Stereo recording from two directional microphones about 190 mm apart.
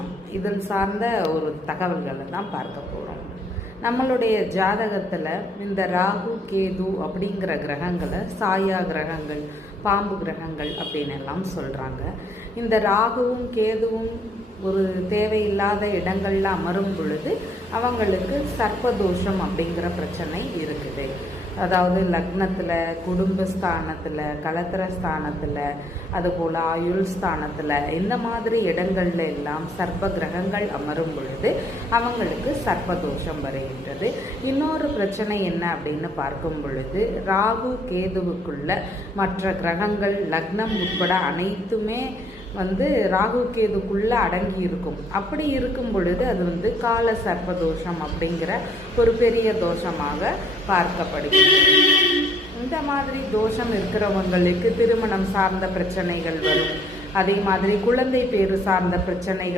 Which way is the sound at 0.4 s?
10° right (ahead or behind).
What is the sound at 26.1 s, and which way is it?
A woman's voice, 15° right (ahead or behind).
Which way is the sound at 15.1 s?
15° right (ahead or behind).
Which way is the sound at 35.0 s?
15° right (ahead or behind).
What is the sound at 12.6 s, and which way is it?
A woman's voice, 15° right (ahead or behind).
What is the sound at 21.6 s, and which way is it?
A woman's voice, 15° right (ahead or behind).